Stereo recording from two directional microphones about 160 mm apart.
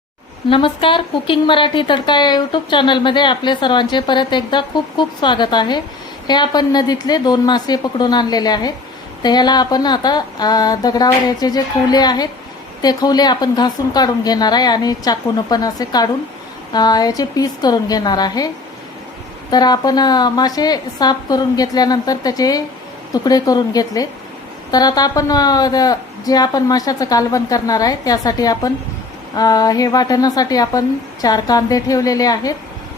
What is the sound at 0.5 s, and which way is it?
Speech, 30° left (ahead or behind).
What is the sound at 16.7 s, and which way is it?
Speech, 25° left (ahead or behind).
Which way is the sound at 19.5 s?
25° left (ahead or behind).